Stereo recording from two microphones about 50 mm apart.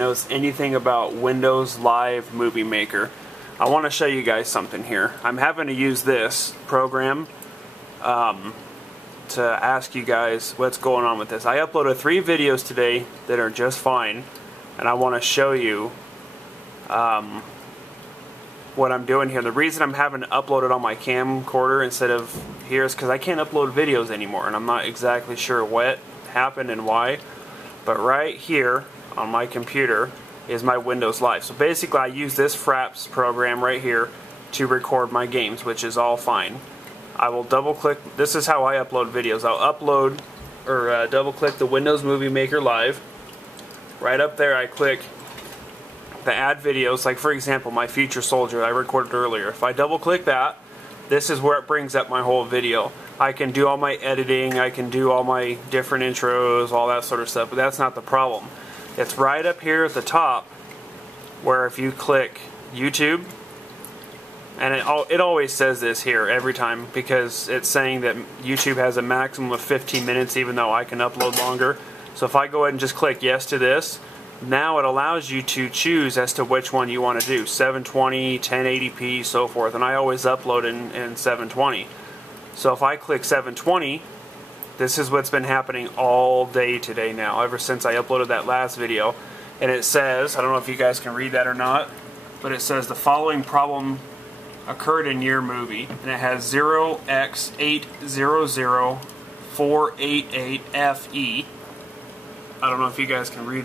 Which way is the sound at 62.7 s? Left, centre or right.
Centre.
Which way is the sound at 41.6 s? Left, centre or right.
Centre.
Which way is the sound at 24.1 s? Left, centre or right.
Centre.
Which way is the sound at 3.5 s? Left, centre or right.
Centre.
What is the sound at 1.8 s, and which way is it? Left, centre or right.
Speech, centre.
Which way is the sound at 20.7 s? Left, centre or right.
Centre.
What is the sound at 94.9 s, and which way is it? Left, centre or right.
Speech, centre.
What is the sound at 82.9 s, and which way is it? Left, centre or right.
Speech, centre.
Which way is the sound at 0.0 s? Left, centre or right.
Right.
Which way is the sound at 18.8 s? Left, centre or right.
Centre.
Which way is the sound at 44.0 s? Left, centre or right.
Centre.